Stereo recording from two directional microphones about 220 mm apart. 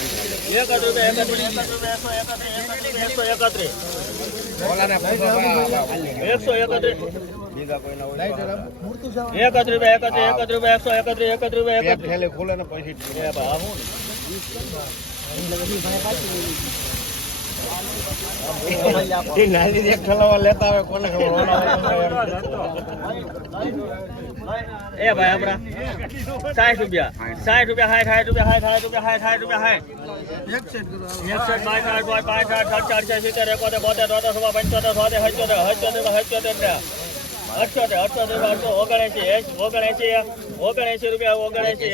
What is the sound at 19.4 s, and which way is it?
Speech, 40° left (ahead or behind).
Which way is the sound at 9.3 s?
30° left (ahead or behind).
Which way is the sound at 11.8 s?
40° left (ahead or behind).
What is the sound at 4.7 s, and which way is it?
Speech, 40° left (ahead or behind).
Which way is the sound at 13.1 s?
25° left (ahead or behind).